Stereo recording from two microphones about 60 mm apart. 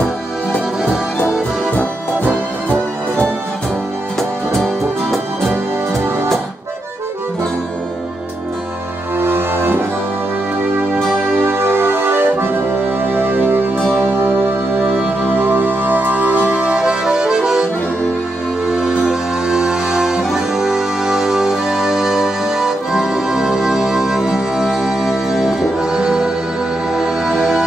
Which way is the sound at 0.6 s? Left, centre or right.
Centre.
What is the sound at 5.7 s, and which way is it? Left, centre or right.
Music, right.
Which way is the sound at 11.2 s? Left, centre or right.
Right.